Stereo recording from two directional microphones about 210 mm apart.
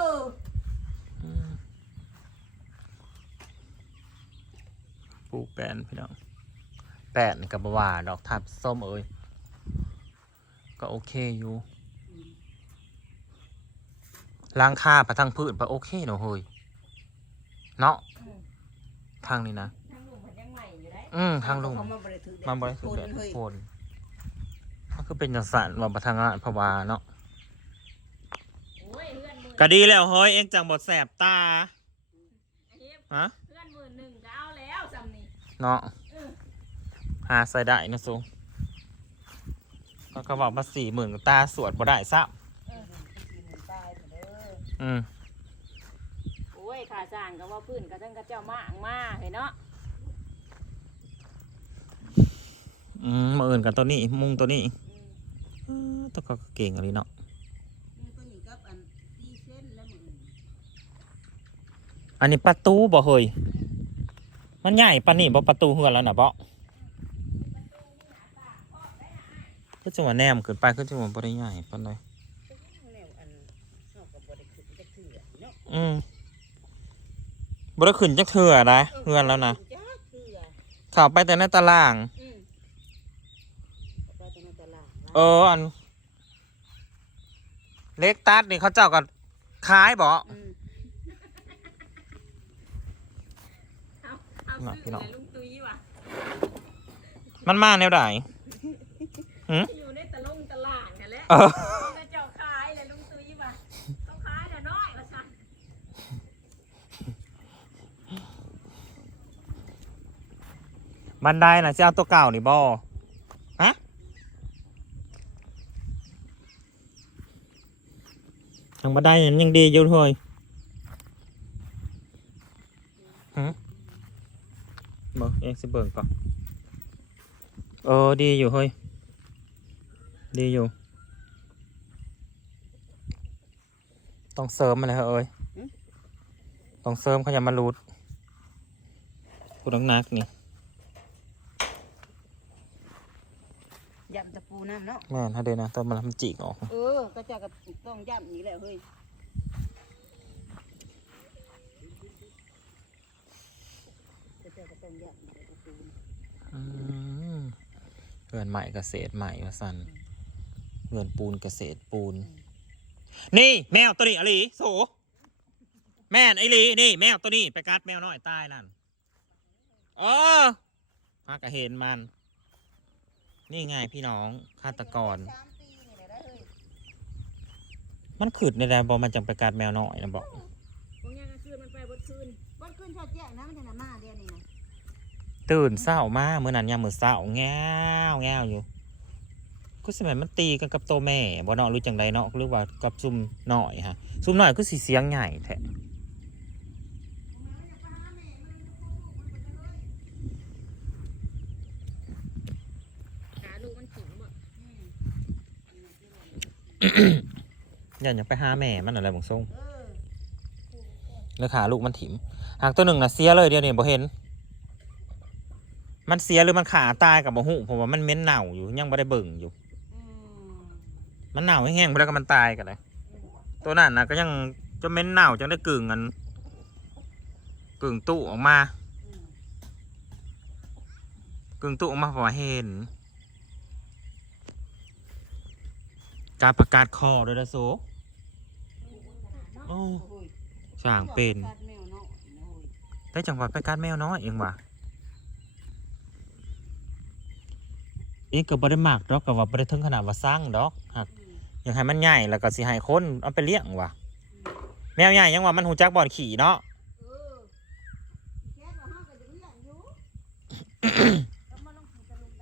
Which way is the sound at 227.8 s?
5° right (ahead or behind).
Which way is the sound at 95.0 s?
50° right (ahead or behind).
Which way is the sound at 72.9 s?
45° right (ahead or behind).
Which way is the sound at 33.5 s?
5° right (ahead or behind).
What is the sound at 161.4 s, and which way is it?
Speech, 20° right (ahead or behind).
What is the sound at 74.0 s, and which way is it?
Cricket, 50° right (ahead or behind).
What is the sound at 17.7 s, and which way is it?
Speech, 15° right (ahead or behind).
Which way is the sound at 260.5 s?
35° right (ahead or behind).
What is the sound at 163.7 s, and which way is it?
A man's voice, 40° right (ahead or behind).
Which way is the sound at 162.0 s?
40° right (ahead or behind).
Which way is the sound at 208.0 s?
45° right (ahead or behind).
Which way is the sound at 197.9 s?
55° right (ahead or behind).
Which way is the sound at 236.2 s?
25° right (ahead or behind).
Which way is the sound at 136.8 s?
25° right (ahead or behind).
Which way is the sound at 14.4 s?
20° right (ahead or behind).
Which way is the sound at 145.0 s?
20° right (ahead or behind).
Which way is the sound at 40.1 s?
25° right (ahead or behind).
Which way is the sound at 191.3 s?
35° right (ahead or behind).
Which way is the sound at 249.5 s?
35° right (ahead or behind).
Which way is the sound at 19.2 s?
10° right (ahead or behind).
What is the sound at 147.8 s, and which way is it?
A man's voice, 35° right (ahead or behind).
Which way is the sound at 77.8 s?
30° right (ahead or behind).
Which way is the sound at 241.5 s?
5° right (ahead or behind).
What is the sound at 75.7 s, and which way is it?
A man's voice, 30° right (ahead or behind).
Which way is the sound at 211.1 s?
20° right (ahead or behind).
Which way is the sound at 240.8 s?
35° right (ahead or behind).